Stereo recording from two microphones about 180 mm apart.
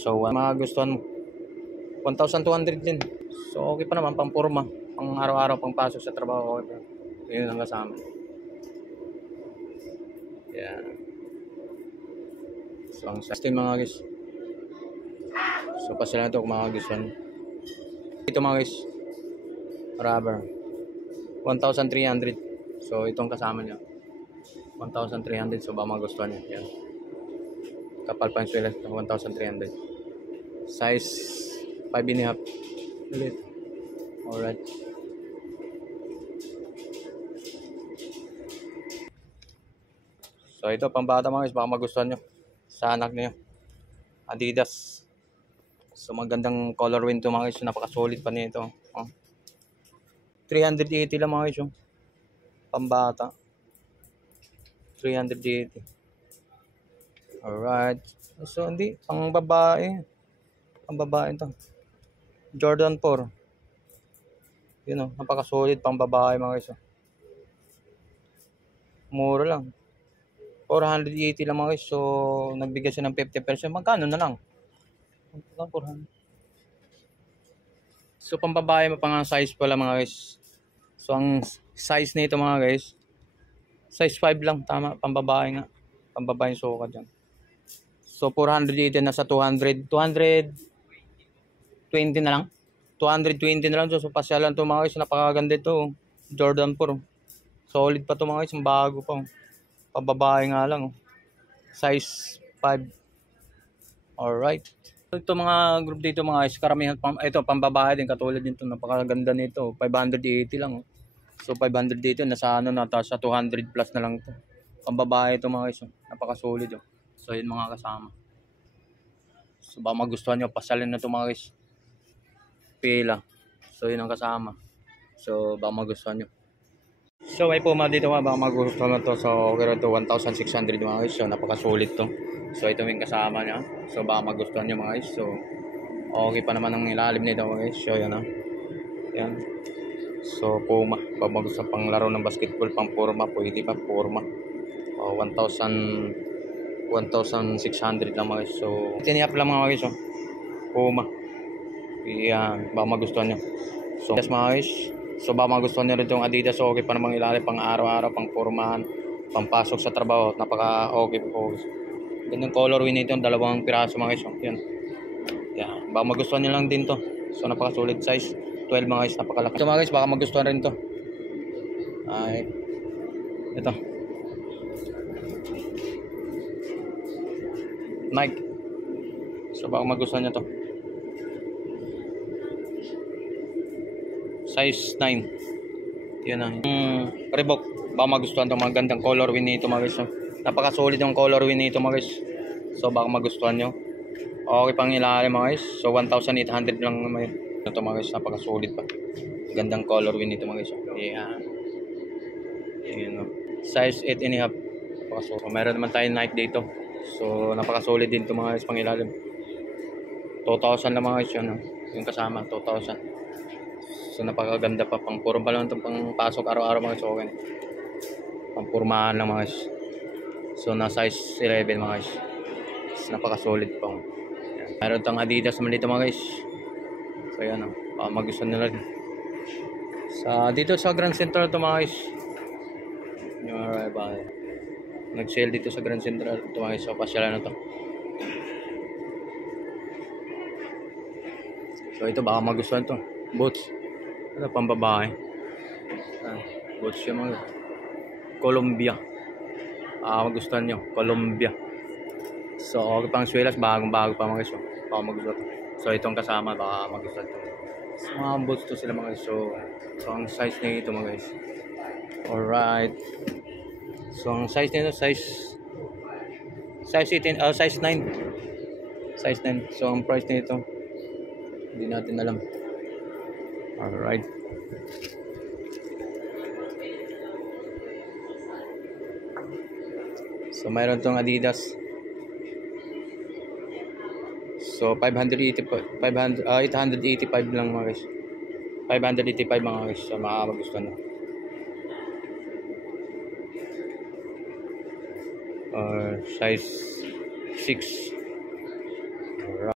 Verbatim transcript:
So uh, magustuhan one thousand two hundred din. So okay pa naman, pang porma, pang araw-araw, pang pasok sa trabaho. Okay pa. Yun ang kasama. Yeah. So ang sa mga guys. So pasalamat ito kung mga gustuhan. Ito mga guys, rubber one thousand three hundred. So itong kasama niya one thousand three hundred. So ba magustuhan niya. Yan. Kapal pa yung swela one thousand three hundred. Size five and a half. Ulit. Alright. So ito pang bata mga guys, baka magustuhan nyo sa anak nyo. Adidas. So magandang colorway ito mga guys, napaka solid pa nito. Oh. three eighty lang mga guys, oh. Pambata. three eighty. Alright. So hindi, pang babae. Pang babae ito. Jordan four. Yun oh, napaka solid pang babae mga guys, oh. Mura lang. four eighty lang mga guys. So nagbigay siya ng fifty percent. Magkano na lang? four hundred. So pang babae, pang size pala mga guys. So ang size nito mga guys, size five lang, tama, pang babae nga. Pang babae yung sukat dyan. So four eighty na sa two hundred. two twenty na lang. two twenty na lang. So, so pasyalan to mga guys. Napakaganda ito. Jordan four. Solid pa to mga guys. Bago pa. Pang babae nga lang. Size five. Alright. Ito mga group dito mga guys. Karamihan. Ito pang babae din. Katulad dito. Napakaganda nito. five eighty lang. So five eighty nasa ano na, sa two hundred plus na lang to. Pang babae ito mga guys. Napaka-solid. Oh. So yun mga kasama. So baka magustuhan nyo, pasalin na ito mga guys. Pila. So yun ang kasama. So baka magustuhan nyo. So may puma dito mga, baka magustuhan na ito. So okay ito one thousand six hundred mga guys. So napaka-solid to. So ito yung kasama niya. So baka magustuhan nyo mga guys. So okay pa naman ang ilalim nito mga guys. So yan ha. Yan. So puma. Baka magustuhan pang laro ng basketball, pang forma. Pwede pa forma. Uh, one thousand six hundred lang mga guys. So tiniyap lang mga guys. Oh. Puma. Yan. Baka magustuhan nyo. So yes mga guys. So baka magustuhan nyo rin itong Adidas. So okay pa namang ilalim. Pang araw-araw. Pang formahan. Pang pasok sa trabaho. Napaka okay po. Ganyang colorway nito. Dalawang piraso mga guys. Oh. Yan. Yan. Baka magustuhan nyo lang din to. So napaka solid size. twelve mga guys. Napakalaki. So mga guys. Baka magustuhan rin to. Ay. Ito. Nike. So baka magustuhan nyo to. Size nine. Yan na. Mm, Reebok. Baka magustuhan to. Magandang colorway nito mga guys. So, napaka solid yung colorway nito mga guys. So baka magustuhan nyo. Okay pang ilalim mga guys. So one thousand eight hundred lang naman. Ito mga guys. Napaka solid pa. Gandang colorway nito mga guys. Yan. Yan o. Size eight and a half. So meron naman tayo Nike dito. So napaka solid din ito mga guys. Pang ilalim. two thousand lang mga guys. Yan o. Yung kasama. two thousand. So napakaganda pa. Pang puro pa lang ito. Pang pasok araw-araw mga guys. Okay. Pang purmahan lang mga guys. So na size eleven mga guys. So, napaka solid pa. Meron tang Adidas naman dito mga guys. So yan o. Uh, magustuhan nila rin. Sa, dito sa Grand Central ito mga guys. Alright bye. Nag-sale dito sa Grand Central ito mga guys. So pasyalan na ito. So ito baka magustuhan ito. Boots. Ito pang babae. Ah, boots yung mga Columbia. Ah, magustuhan nyo. Columbia. So okay pang swelas. Bagong bago pa mga guys. Baka magustuhan. So itong kasama baka magustuhan ito. So mga boots to sila mga guys. So, so ang size nyo ito mga guys. Alright. So ang size nito size size eighteen, uh, size nine. Size nine. So ang price nito hindi natin alam. Alright. So mayroon tong Adidas. So five eighty five hundred uh, eight eighty-five lang mga guys. five eighty-five mga guys. So makakagustuhan na. Uh, size six.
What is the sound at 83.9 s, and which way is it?
Speech, 5° right (ahead or behind).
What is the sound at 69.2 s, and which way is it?
Speech, 10° right (ahead or behind).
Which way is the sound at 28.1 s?
20° right (ahead or behind).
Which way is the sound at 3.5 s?
15° right (ahead or behind).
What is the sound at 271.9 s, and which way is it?
Speech, 20° right (ahead or behind).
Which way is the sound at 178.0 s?
15° right (ahead or behind).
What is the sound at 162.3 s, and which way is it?
Speech, centre (ahead or behind).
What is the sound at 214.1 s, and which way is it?
A man's voice, 5° right (ahead or behind).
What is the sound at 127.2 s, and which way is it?
Speech, 10° right (ahead or behind).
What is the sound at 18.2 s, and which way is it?
Speech, 25° right (ahead or behind).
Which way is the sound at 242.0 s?
15° right (ahead or behind).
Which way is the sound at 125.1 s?
20° right (ahead or behind).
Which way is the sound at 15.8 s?
30° right (ahead or behind).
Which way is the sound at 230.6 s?
25° right (ahead or behind).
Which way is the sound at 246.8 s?
10° right (ahead or behind).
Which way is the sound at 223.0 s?
20° right (ahead or behind).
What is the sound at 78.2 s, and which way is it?
Speech, 10° right (ahead or behind).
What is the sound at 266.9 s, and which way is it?
Speech, 10° right (ahead or behind).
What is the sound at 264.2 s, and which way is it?
Speech, 10° right (ahead or behind).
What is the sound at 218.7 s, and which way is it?
Speech, 15° right (ahead or behind).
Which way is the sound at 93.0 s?
15° right (ahead or behind).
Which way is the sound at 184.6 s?
10° right (ahead or behind).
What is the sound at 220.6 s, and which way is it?
Speech, 5° right (ahead or behind).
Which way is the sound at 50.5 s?
20° right (ahead or behind).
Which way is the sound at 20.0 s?
25° right (ahead or behind).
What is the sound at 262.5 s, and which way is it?
Speech, 30° right (ahead or behind).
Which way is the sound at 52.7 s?
15° right (ahead or behind).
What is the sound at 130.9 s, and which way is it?
A man's voice, 35° right (ahead or behind).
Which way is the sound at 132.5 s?
20° right (ahead or behind).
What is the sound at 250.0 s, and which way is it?
Speech, 10° right (ahead or behind).